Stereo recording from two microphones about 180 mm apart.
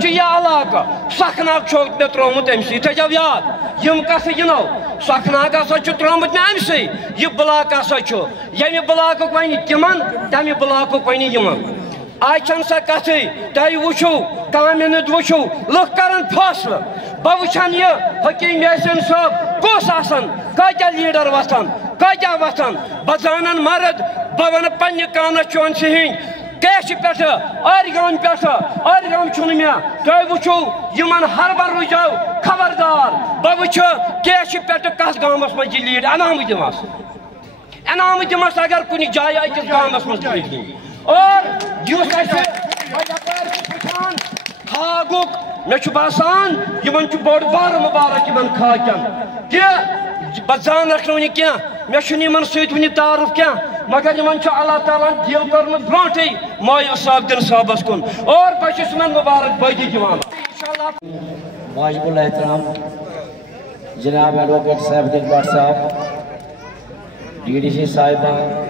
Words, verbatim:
इलाका सखनाग चौक मे त्रोमुत अमसी थो याद यम कस गिनो सखनाग हसा त्रोमुत मे अमसी यह ब्लाक हसा यमि block one तिमन तमि block one Yemen आज सा कथी तुम वो कामिनद वो लुख कर फैसल बह वुचान यह हकीम यासीन साहब कस आसान कत्या लीडर वसान कत्या वसान बह जानन मर्द बह वन पन्ने कांस्टिट्यूंसी हिंद कैश पे आरगाम पे आरगाम मे तुम वो यमन हरबन रुझो खबरदार बह वो कैश पे कस गामस मज लीड अनाम दिमस अनाम दिमस अगर कुछ जाए अकिस गामस मज और खागुक मे बासान यमन बोड़ बार मुबारक इन खाकन कि बह जान वन क्या मे इन वन तारुफ क्या मगर इन अल्लाह ताला दिल कर्मुत ब्रोटे मायल साहब साहबस कुन और बह इन मुबारकबादी दिवान वाजिबुल एहतराम जनाब एडवोकेट साहब दिलबाग साहब डी डी सी साहिबा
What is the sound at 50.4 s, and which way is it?
A man's voice, centre (ahead or behind).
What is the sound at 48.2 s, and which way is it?
A man's voice, 60° right (ahead or behind).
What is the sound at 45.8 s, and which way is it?
A man's voice, 5° left (ahead or behind).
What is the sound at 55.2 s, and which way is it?
A man's voice, 65° right (ahead or behind).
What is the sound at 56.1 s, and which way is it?
A man's voice, centre (ahead or behind).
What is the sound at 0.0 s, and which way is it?
A man's voice, centre (ahead or behind).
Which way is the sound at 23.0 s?
Centre (ahead or behind).